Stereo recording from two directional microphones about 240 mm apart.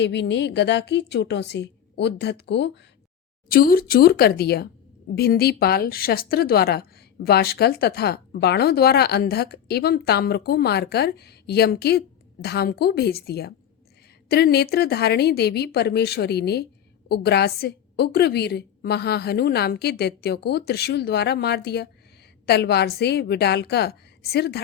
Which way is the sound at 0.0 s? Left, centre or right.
Left.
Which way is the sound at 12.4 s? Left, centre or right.
Left.